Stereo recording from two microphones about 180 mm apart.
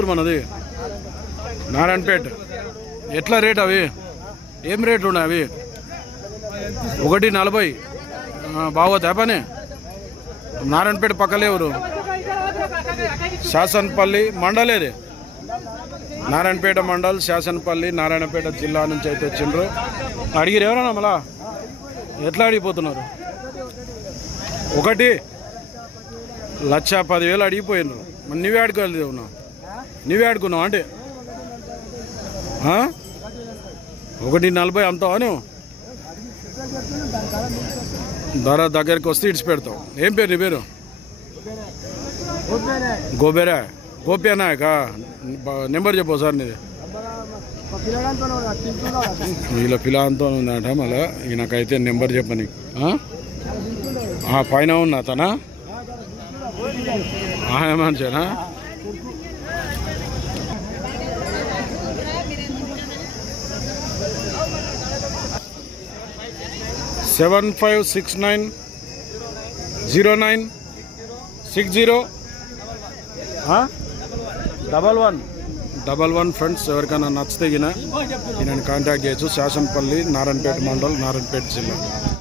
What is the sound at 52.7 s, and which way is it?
Speech, 30° right (ahead or behind).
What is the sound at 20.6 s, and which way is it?
Speech, centre (ahead or behind).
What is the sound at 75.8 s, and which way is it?
Speech, 10° left (ahead or behind).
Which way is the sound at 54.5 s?
10° left (ahead or behind).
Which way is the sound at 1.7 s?
Centre (ahead or behind).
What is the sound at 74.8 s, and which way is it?
Speech, 45° left (ahead or behind).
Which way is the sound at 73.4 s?
35° left (ahead or behind).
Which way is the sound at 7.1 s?
10° right (ahead or behind).